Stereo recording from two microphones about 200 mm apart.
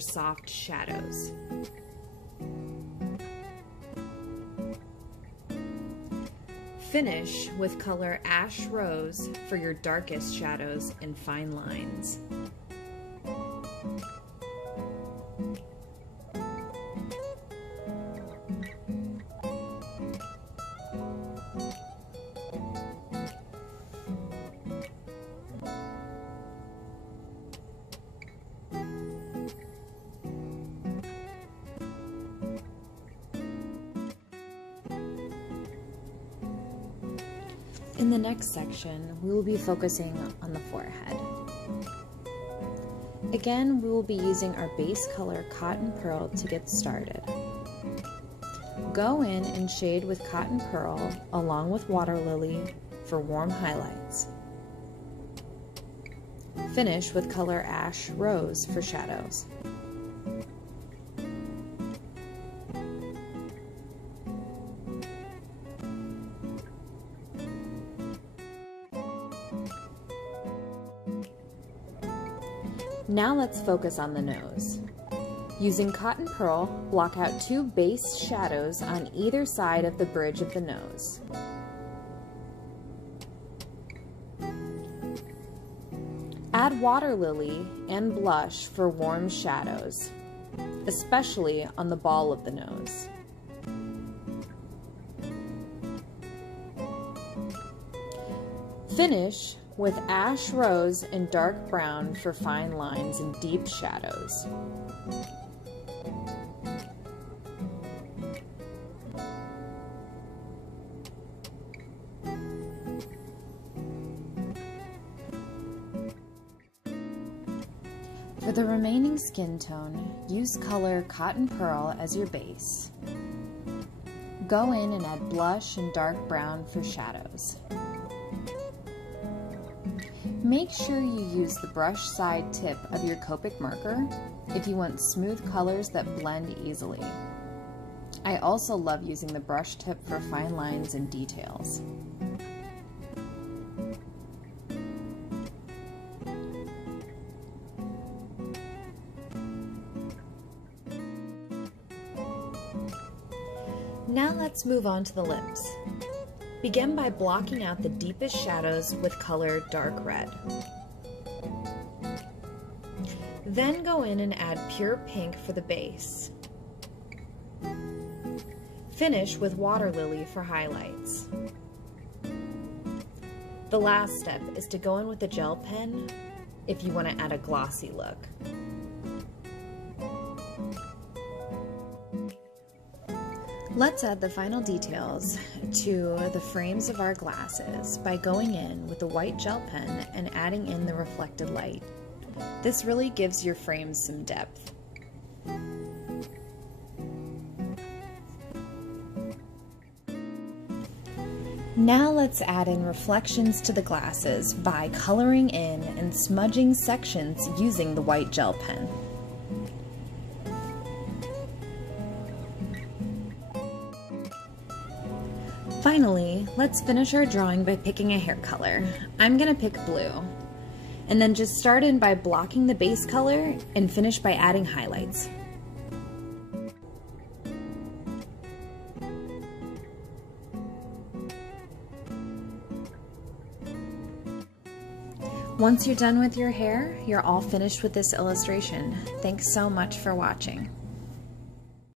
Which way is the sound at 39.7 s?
20° left (ahead or behind).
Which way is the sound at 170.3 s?
35° left (ahead or behind).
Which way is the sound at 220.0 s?
30° left (ahead or behind).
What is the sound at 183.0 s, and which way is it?
Music, centre (ahead or behind).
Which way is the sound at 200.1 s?
Centre (ahead or behind).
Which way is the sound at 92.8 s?
Centre (ahead or behind).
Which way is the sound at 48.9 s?
20° left (ahead or behind).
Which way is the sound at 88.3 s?
20° left (ahead or behind).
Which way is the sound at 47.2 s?
Centre (ahead or behind).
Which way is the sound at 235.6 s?
45° left (ahead or behind).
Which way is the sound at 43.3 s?
25° left (ahead or behind).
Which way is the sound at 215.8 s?
35° left (ahead or behind).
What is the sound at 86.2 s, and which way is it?
Music, 20° left (ahead or behind).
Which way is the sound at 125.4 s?
20° left (ahead or behind).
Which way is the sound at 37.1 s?
Centre (ahead or behind).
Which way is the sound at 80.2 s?
20° left (ahead or behind).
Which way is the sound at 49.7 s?
20° left (ahead or behind).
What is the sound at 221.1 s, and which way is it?
A woman's voice, 30° left (ahead or behind).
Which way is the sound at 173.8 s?
35° left (ahead or behind).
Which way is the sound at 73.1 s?
20° left (ahead or behind).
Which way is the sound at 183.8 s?
40° left (ahead or behind).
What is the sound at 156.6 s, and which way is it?
Speech, 35° left (ahead or behind).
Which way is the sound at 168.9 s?
30° left (ahead or behind).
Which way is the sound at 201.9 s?
30° left (ahead or behind).